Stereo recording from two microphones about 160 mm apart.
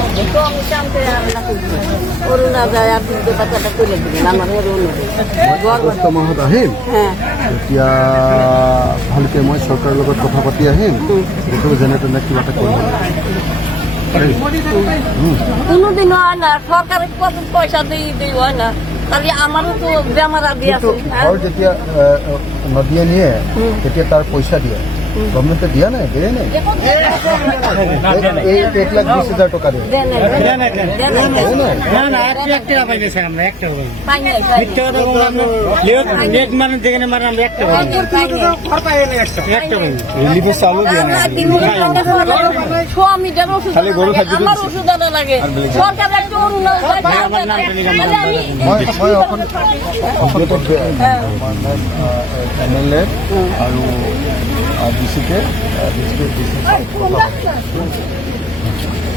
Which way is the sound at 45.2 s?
Centre (ahead or behind).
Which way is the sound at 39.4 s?
45° right (ahead or behind).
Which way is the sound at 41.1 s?
15° right (ahead or behind).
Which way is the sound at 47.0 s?
35° right (ahead or behind).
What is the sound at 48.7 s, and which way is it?
Speech, centre (ahead or behind).